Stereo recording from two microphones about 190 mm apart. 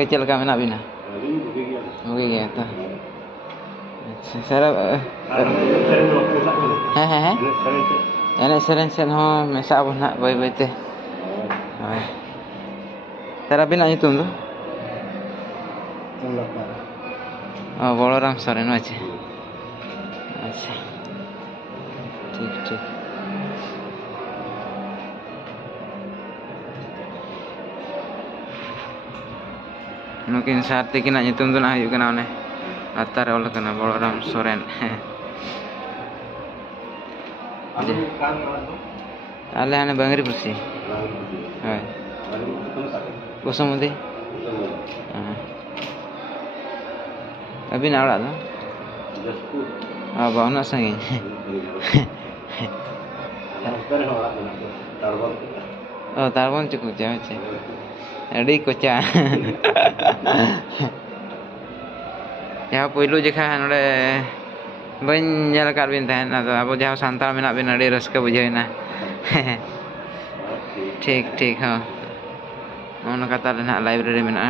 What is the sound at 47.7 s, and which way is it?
A man's voice, 20° left (ahead or behind).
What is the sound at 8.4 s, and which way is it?
Speech, 25° left (ahead or behind).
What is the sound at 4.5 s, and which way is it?
A man's voice, 30° left (ahead or behind).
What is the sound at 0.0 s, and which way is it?
A man's voice, 15° left (ahead or behind).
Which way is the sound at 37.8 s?
10° left (ahead or behind).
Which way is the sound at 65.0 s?
20° left (ahead or behind).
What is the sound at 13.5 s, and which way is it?
A man's voice, 30° left (ahead or behind).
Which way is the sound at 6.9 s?
25° left (ahead or behind).